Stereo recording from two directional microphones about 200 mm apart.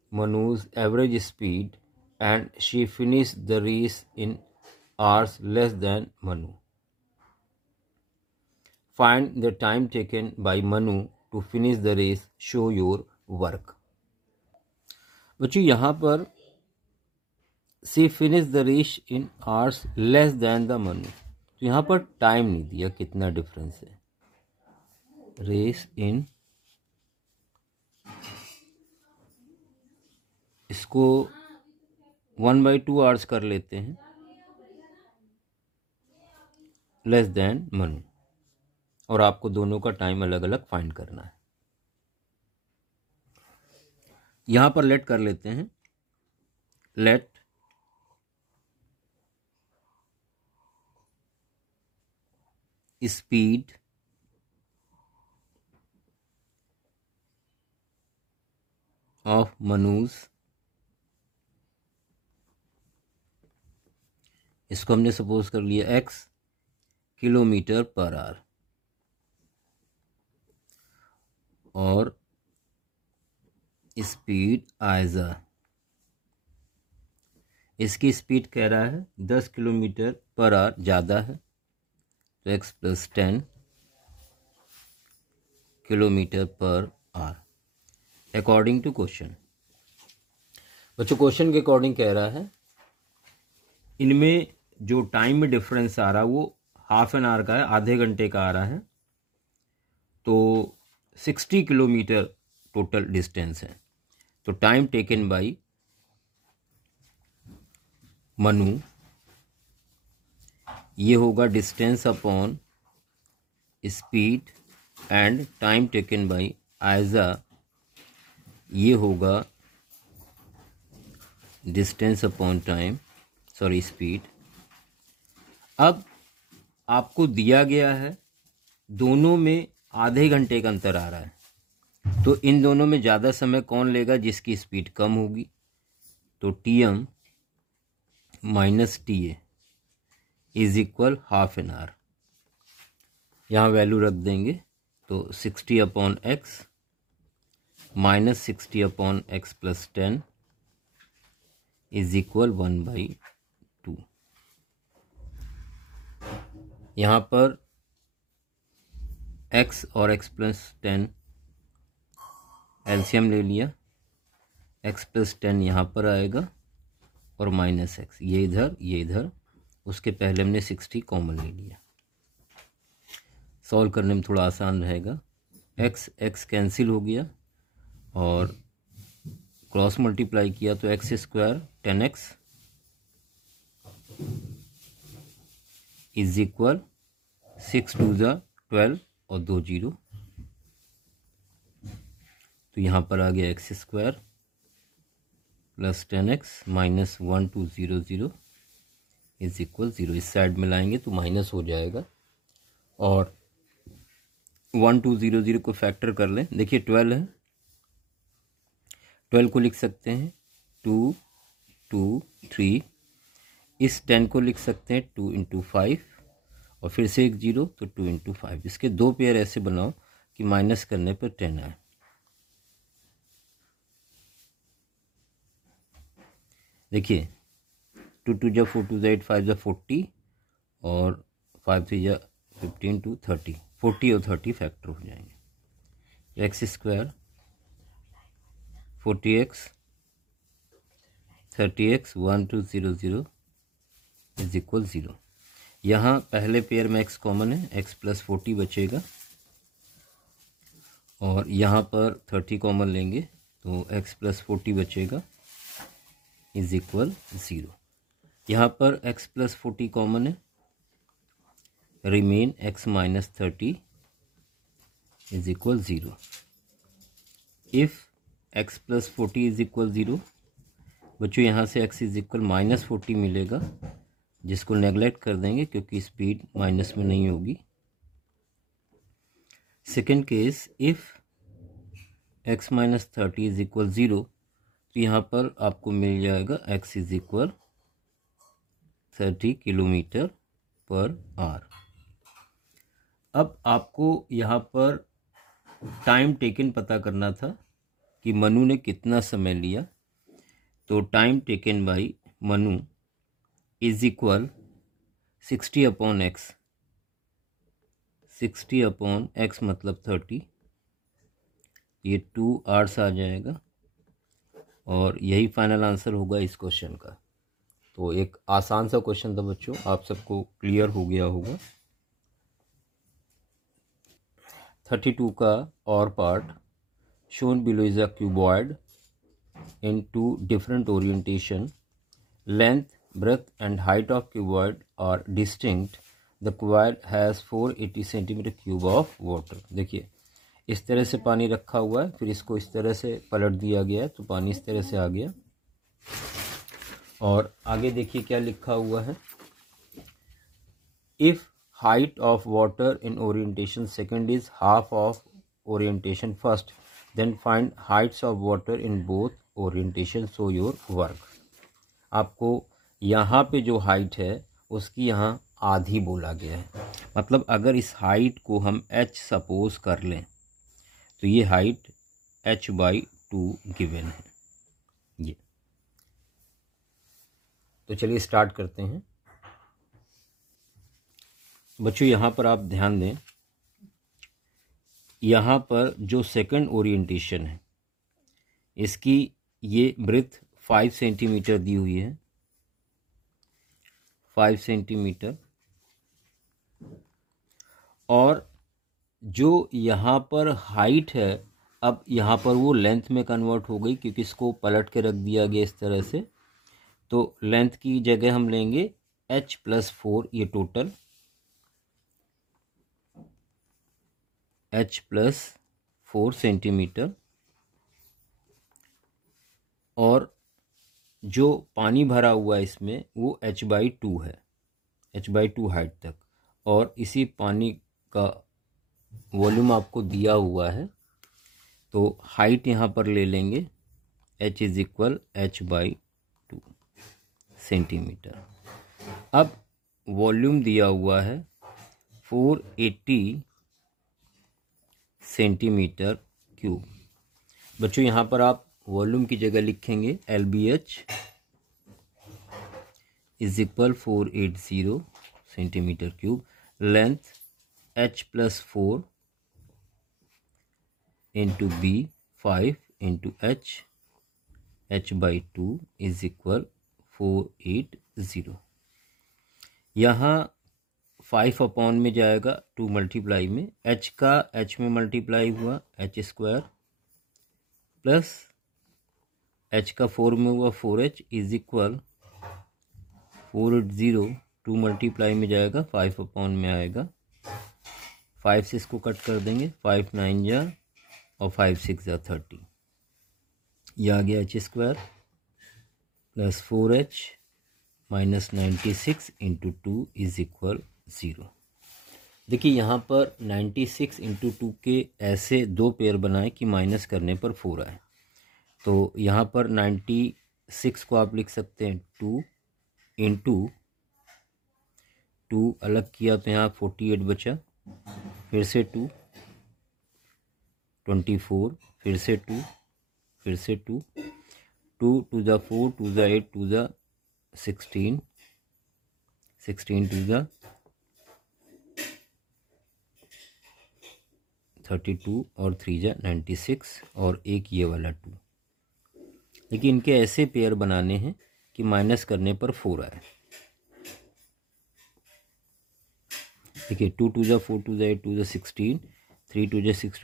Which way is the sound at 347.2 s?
20° right (ahead or behind).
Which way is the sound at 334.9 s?
20° right (ahead or behind).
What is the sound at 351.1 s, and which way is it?
Speech, 20° right (ahead or behind).